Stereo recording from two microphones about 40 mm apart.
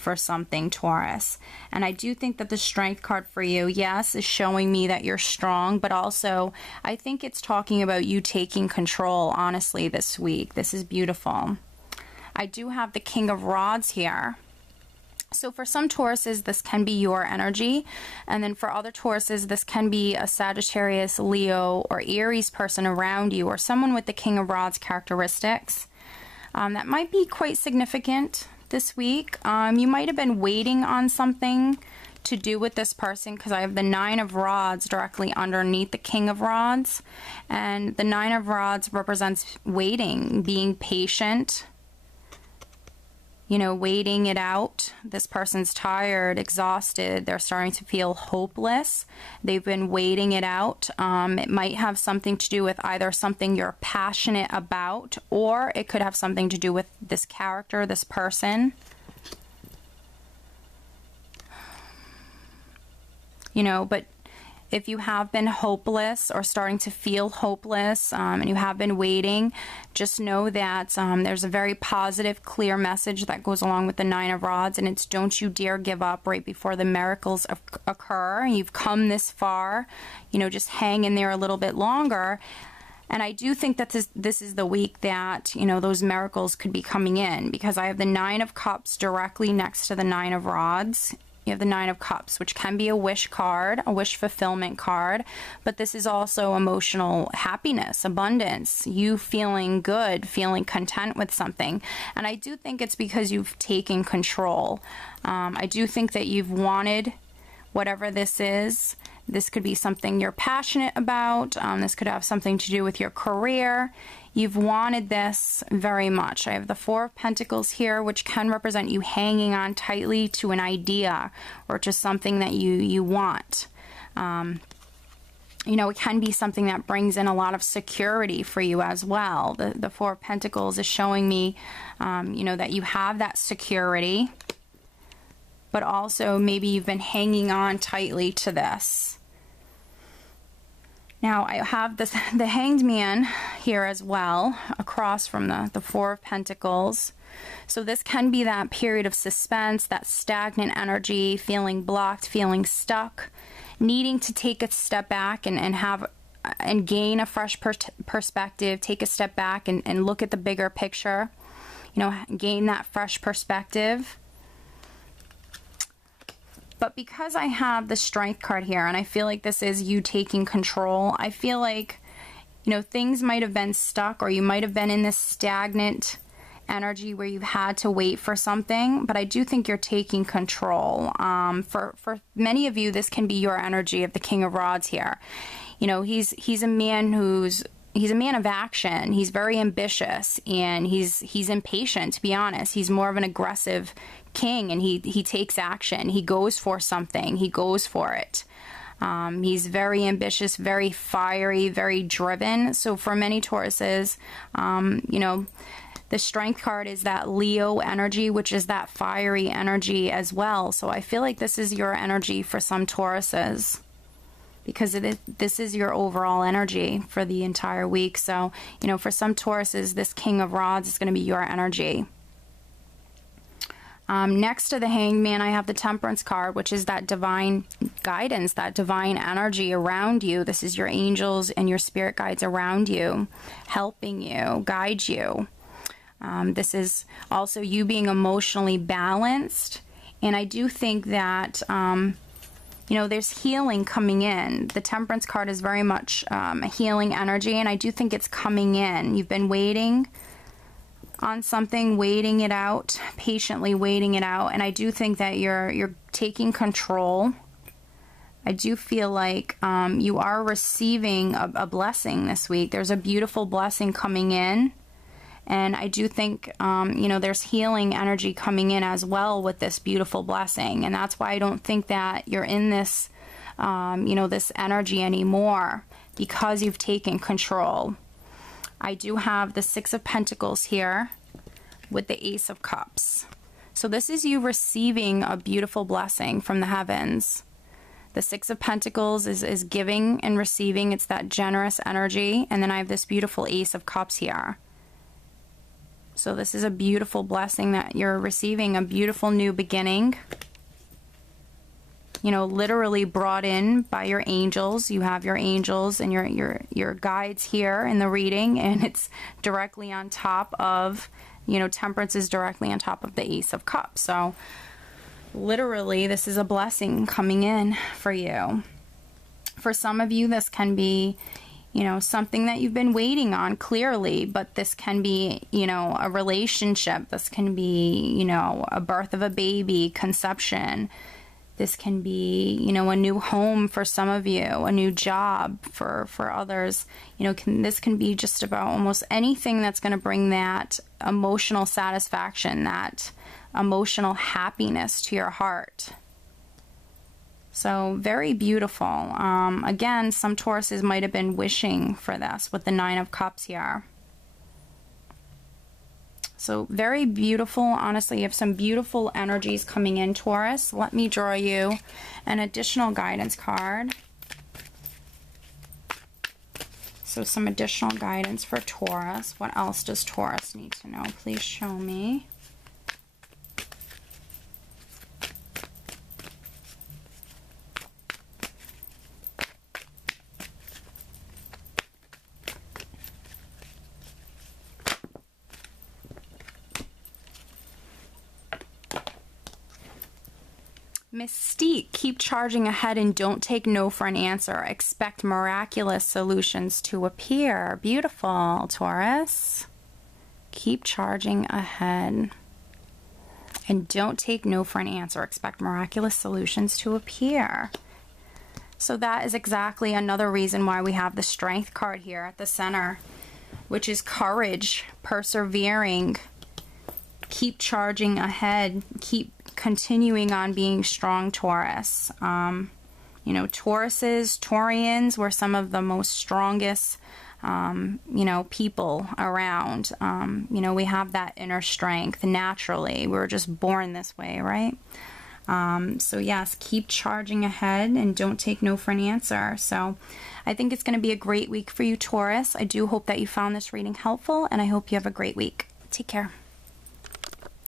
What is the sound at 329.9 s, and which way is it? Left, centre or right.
Speech, centre.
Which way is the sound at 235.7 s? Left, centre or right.
Centre.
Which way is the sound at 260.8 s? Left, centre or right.
Left.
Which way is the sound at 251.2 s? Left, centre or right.
Left.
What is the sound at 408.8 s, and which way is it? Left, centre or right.
Speech, centre.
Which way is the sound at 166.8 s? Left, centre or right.
Centre.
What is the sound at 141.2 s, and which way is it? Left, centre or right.
Speech, centre.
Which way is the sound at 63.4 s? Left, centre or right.
Left.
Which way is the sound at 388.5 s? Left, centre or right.
Left.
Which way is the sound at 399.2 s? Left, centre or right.
Centre.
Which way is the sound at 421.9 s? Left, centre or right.
Centre.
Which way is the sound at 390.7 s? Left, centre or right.
Left.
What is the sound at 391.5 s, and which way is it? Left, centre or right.
Speech, left.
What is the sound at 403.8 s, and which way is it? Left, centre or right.
Speech, left.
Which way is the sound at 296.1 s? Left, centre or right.
Left.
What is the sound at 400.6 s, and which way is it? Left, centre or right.
Speech, left.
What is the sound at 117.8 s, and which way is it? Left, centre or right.
Speech, left.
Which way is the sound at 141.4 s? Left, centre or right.
Centre.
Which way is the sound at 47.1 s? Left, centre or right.
Left.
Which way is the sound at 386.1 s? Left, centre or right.
Centre.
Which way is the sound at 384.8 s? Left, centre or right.
Centre.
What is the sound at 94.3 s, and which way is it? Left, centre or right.
Speech, left.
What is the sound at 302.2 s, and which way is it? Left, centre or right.
Speech, centre.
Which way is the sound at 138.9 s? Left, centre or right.
Centre.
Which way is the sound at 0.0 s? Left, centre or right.
Centre.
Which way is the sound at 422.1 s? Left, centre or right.
Centre.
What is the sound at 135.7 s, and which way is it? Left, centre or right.
Speech, centre.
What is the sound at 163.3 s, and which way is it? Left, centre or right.
Speech, centre.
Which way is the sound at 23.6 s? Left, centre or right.
Centre.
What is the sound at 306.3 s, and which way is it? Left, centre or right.
Speech, left.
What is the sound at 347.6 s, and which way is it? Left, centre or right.
Speech, centre.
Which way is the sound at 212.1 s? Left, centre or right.
Left.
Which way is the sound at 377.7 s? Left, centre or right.
Centre.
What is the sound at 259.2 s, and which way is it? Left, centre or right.
Speech, left.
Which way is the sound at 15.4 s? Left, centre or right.
Centre.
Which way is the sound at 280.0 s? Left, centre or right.
Left.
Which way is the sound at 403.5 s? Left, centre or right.
Left.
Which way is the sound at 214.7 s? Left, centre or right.
Centre.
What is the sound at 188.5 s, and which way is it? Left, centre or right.
Speech, left.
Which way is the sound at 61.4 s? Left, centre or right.
Centre.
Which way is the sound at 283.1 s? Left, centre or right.
Centre.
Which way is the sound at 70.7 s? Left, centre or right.
Left.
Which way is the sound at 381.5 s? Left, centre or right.
Centre.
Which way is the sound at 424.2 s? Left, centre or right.
Centre.